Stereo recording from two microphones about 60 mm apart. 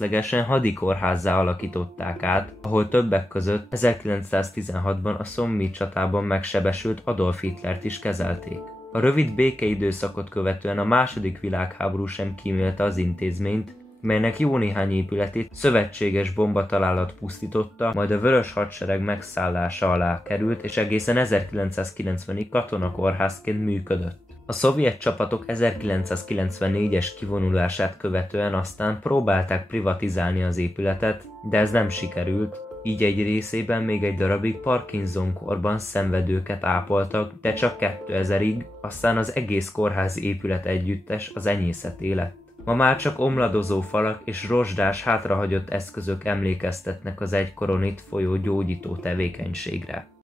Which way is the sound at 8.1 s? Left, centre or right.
Centre.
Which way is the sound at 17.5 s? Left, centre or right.
Left.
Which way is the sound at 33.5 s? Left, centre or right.
Left.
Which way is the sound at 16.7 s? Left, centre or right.
Centre.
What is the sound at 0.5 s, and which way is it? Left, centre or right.
Speech, left.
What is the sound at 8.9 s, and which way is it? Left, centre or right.
Speech, left.